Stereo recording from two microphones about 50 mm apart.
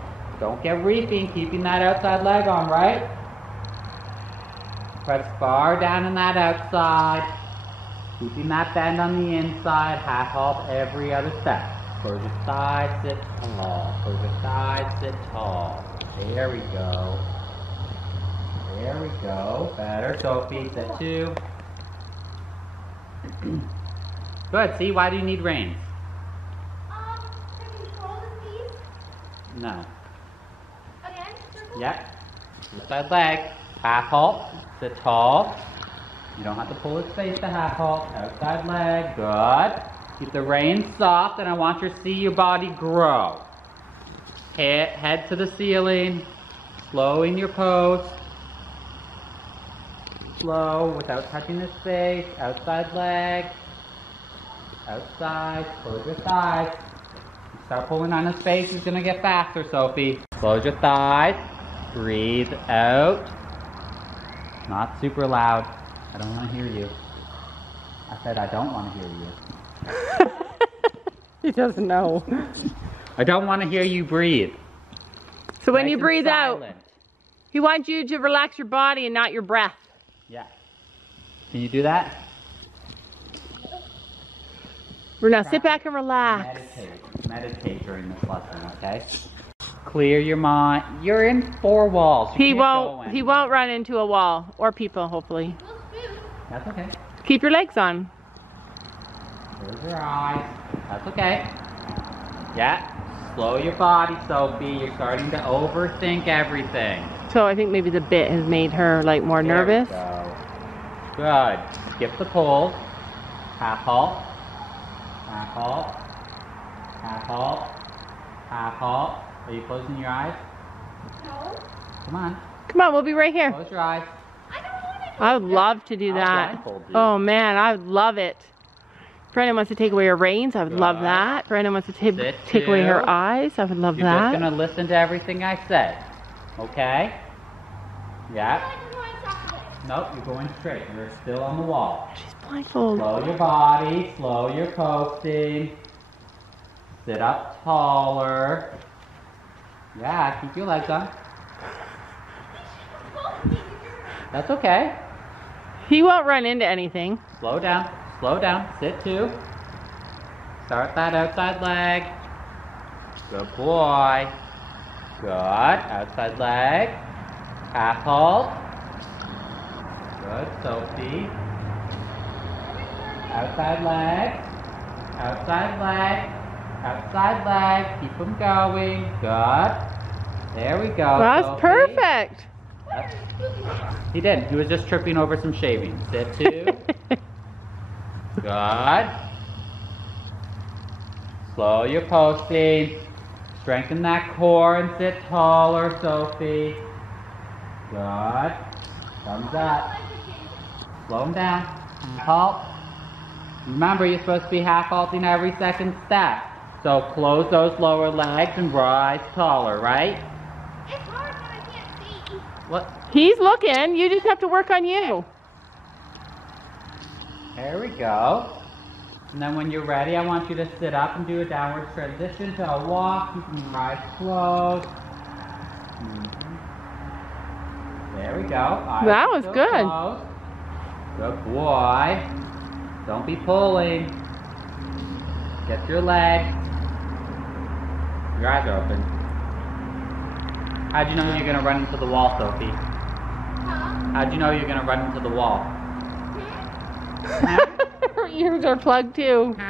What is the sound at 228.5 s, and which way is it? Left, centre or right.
A man's voice, right.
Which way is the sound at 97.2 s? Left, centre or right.
Centre.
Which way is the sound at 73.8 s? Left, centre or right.
Left.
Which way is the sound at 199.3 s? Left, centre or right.
Right.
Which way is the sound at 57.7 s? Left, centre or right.
Right.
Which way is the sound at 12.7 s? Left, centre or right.
Centre.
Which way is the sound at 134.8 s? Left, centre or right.
Centre.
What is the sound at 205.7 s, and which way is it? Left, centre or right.
A man's voice, right.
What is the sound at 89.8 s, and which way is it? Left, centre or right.
Speech, centre.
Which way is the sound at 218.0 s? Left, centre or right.
Right.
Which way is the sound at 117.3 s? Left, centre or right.
Right.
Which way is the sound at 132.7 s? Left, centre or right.
Centre.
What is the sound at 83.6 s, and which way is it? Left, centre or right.
Fowl, right.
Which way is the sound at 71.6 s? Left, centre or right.
Right.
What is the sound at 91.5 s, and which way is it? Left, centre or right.
A woman's voice, left.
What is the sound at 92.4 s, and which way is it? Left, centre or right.
Speech, right.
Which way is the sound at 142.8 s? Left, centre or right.
Right.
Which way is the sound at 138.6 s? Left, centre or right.
Centre.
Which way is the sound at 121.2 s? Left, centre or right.
Left.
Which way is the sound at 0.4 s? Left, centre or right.
Right.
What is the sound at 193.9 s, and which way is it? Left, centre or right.
Speech, centre.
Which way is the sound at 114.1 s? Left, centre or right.
Right.